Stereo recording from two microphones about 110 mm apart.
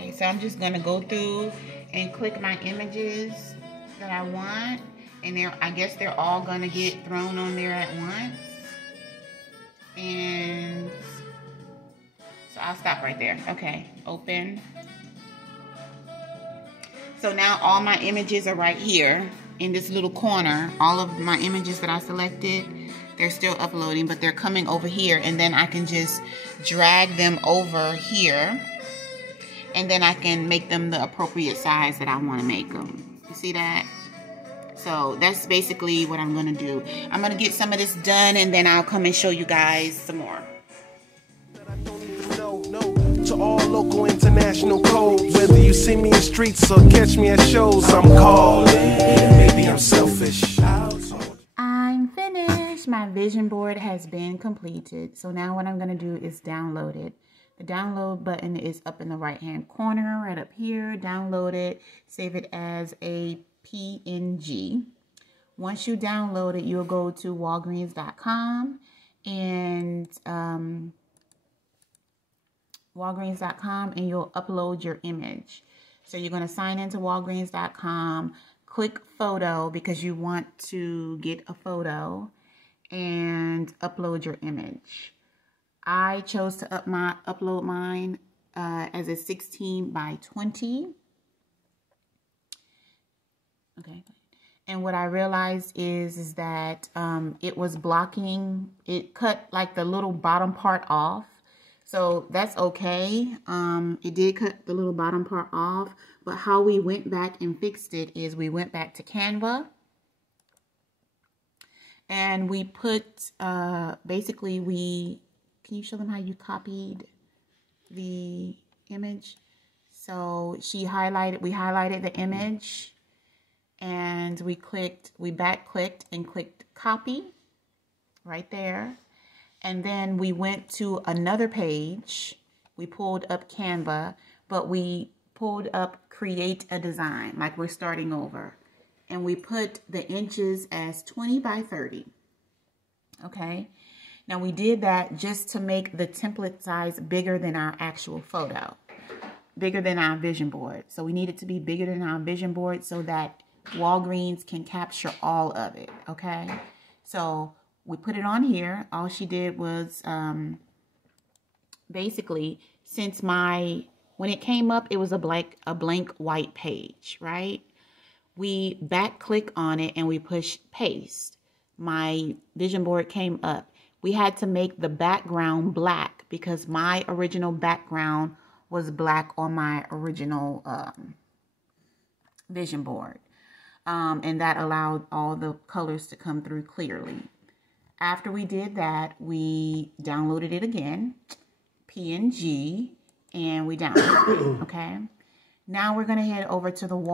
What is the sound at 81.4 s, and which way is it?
Speech, 25° right (ahead or behind).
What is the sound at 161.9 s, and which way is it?
A woman's voice, 10° right (ahead or behind).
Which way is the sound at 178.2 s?
25° right (ahead or behind).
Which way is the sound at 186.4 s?
5° right (ahead or behind).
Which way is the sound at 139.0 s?
25° right (ahead or behind).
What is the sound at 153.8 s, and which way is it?
Speech, 25° right (ahead or behind).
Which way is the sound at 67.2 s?
30° right (ahead or behind).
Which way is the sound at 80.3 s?
15° right (ahead or behind).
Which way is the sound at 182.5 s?
10° right (ahead or behind).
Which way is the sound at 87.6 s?
Centre (ahead or behind).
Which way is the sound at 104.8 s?
25° right (ahead or behind).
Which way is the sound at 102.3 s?
25° right (ahead or behind).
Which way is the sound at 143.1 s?
30° right (ahead or behind).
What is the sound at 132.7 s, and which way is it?
Speech, 30° right (ahead or behind).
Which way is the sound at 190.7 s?
15° right (ahead or behind).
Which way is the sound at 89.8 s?
20° right (ahead or behind).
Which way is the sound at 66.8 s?
20° right (ahead or behind).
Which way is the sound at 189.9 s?
20° right (ahead or behind).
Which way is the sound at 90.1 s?
30° right (ahead or behind).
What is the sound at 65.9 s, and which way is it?
Speech, 35° right (ahead or behind).